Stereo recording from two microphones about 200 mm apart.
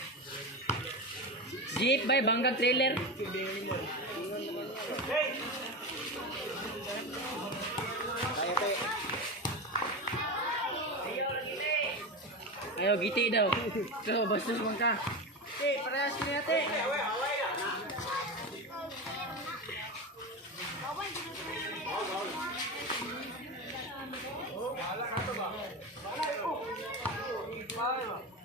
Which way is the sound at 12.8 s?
60° left (ahead or behind).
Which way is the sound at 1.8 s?
60° left (ahead or behind).